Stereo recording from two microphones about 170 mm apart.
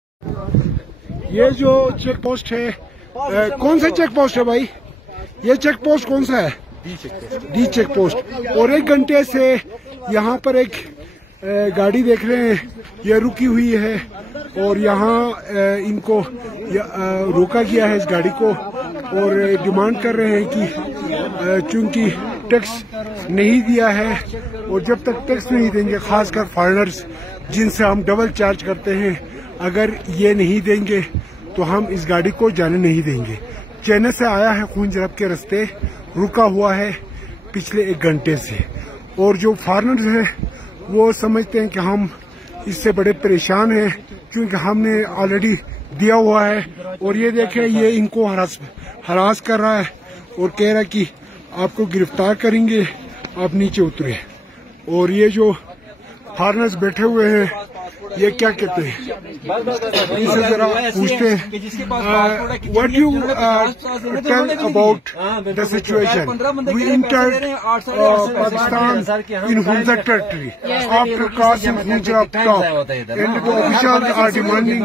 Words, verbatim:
ये जो check post है, आ, कौन सा चेक पोस्ट है भाई? ये चेक पोस्ट कौन सा है? D check post. और एक घंटे से यहाँ पर एक गाड़ी देख रहे हैं, ये रुकी हुई है और यहाँ इनको रोका गया है इस गाड़ी को, और डिमांड कर रहे हैं कि चूंकि टैक्स नहीं दिया है और जब तक टैक्स नहीं देंगे, खासकर फॉरेनर्स जिनसे हम डबल चार्ज करते हैं, अगर ये नहीं देंगे तो हम इस गाड़ी को जाने नहीं देंगे। चेन्नई से आया है, खून जरब के रास्ते रुका हुआ है पिछले एक घंटे से, और जो फॉरेनर्स हैं वो समझते हैं कि हम इससे बड़े परेशान हैं क्योंकि हमने ऑलरेडी दिया हुआ है। और ये देखें, ये इनको हरास हरास कर रहा है और कह रहा है कि आपको गिरफ्तार करेंगे, आप नीचे उतरे। और ये जो फॉरेनर्स बैठे हुए हैं, ये क्या कहते हैं, इनसे जरा पूछते हैं। What you tell about the situation? We entered Pakistan in Hunza territory after crossing Hunza top, and the officials are demanding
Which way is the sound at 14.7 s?
Centre (ahead or behind).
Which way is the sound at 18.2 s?
20° left (ahead or behind).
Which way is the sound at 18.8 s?
20° left (ahead or behind).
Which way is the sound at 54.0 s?
5° left (ahead or behind).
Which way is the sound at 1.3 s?
10° left (ahead or behind).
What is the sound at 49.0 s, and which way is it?
A man's voice, 10° left (ahead or behind).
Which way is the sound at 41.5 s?
10° left (ahead or behind).